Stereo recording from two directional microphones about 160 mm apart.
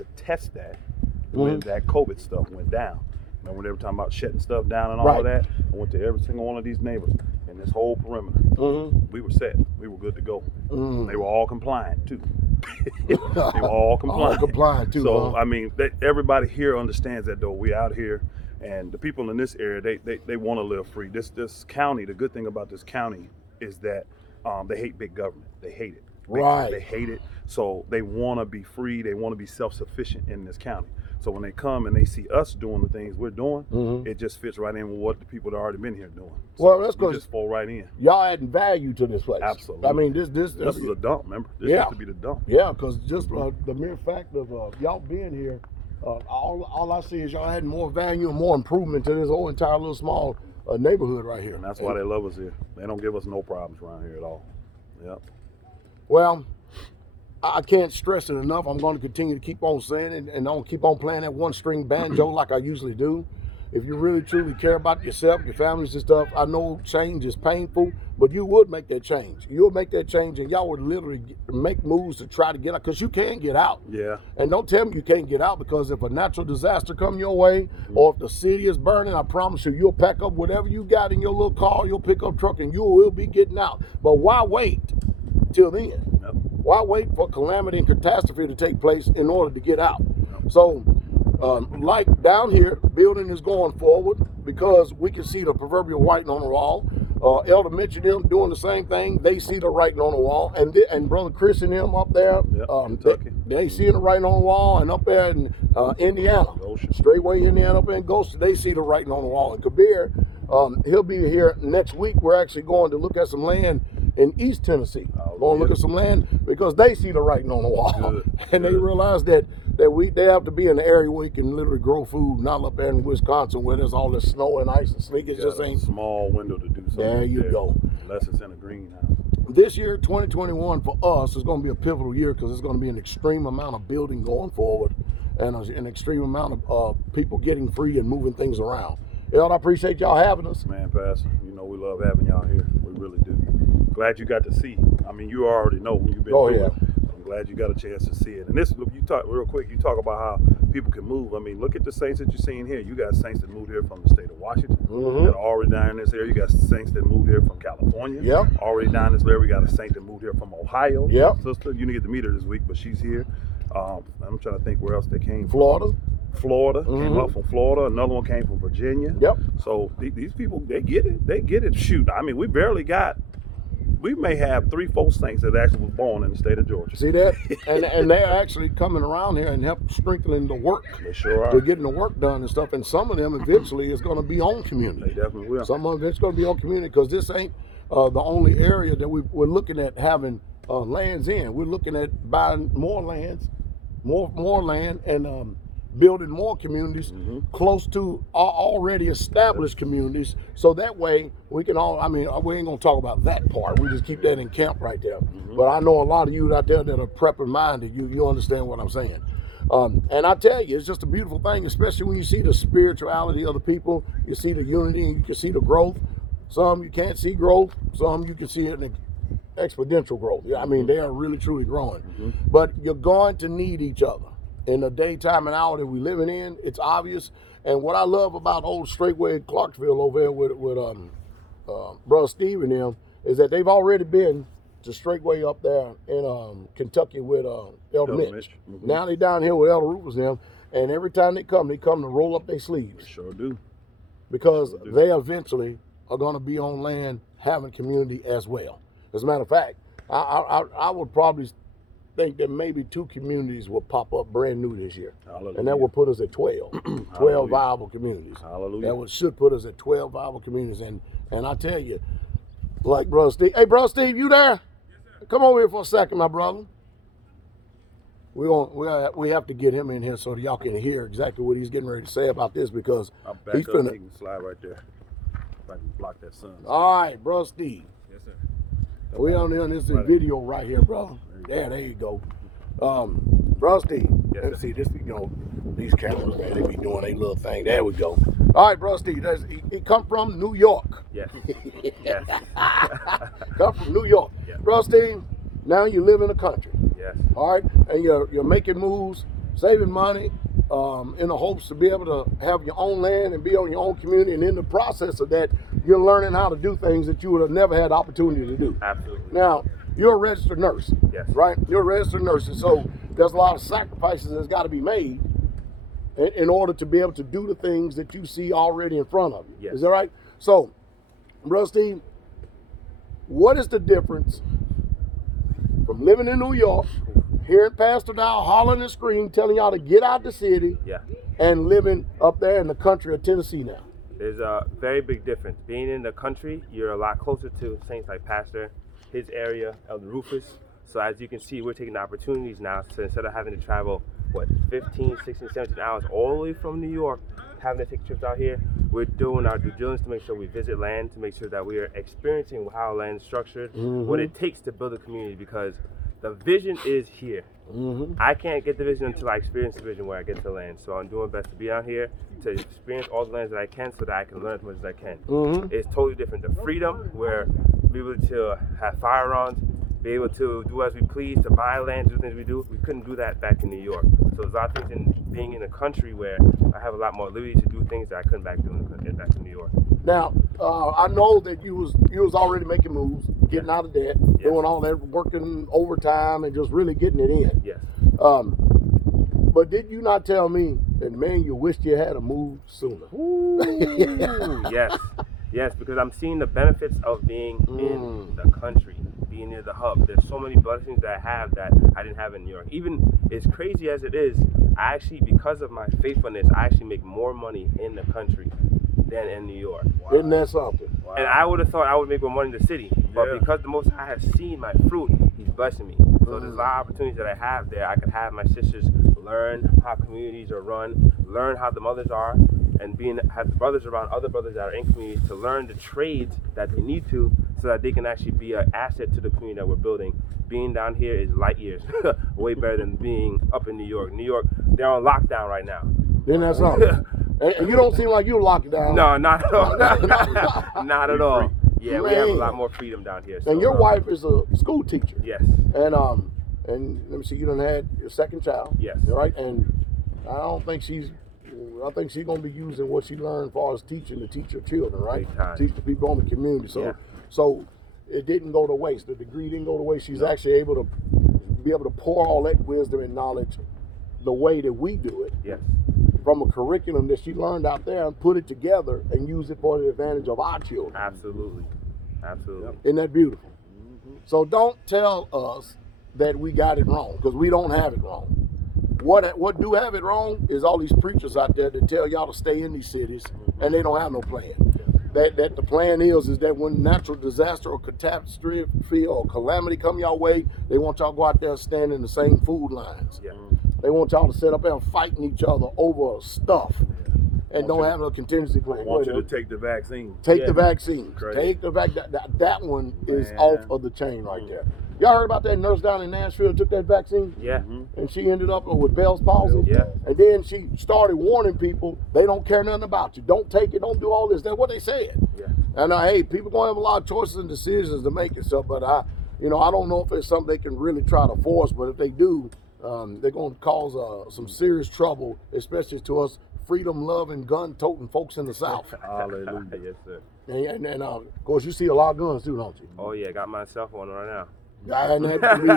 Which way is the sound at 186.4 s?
35° left (ahead or behind).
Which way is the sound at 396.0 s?
15° right (ahead or behind).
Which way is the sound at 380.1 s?
30° left (ahead or behind).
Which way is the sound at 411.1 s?
10° right (ahead or behind).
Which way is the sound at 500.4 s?
25° left (ahead or behind).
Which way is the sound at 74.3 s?
35° left (ahead or behind).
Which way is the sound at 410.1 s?
30° left (ahead or behind).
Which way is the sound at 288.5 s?
25° left (ahead or behind).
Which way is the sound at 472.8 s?
30° left (ahead or behind).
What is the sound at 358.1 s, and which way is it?
Speech, 10° right (ahead or behind).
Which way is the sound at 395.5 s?
10° right (ahead or behind).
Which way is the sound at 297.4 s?
30° left (ahead or behind).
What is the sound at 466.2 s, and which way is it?
Speech, 30° left (ahead or behind).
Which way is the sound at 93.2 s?
40° left (ahead or behind).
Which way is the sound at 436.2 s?
30° left (ahead or behind).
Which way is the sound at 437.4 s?
30° left (ahead or behind).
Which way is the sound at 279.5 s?
35° left (ahead or behind).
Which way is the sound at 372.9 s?
10° right (ahead or behind).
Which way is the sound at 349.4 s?
15° right (ahead or behind).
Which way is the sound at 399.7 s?
15° right (ahead or behind).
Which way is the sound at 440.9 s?
10° right (ahead or behind).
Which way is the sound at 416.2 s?
10° right (ahead or behind).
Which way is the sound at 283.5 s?
25° left (ahead or behind).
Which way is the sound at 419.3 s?
10° right (ahead or behind).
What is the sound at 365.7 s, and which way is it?
Speech, 10° right (ahead or behind).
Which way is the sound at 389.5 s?
25° left (ahead or behind).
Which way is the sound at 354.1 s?
15° right (ahead or behind).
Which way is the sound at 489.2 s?
30° left (ahead or behind).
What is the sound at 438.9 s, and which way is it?
Speech, 10° right (ahead or behind).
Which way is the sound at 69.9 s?
35° left (ahead or behind).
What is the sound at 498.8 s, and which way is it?
Speech, 10° left (ahead or behind).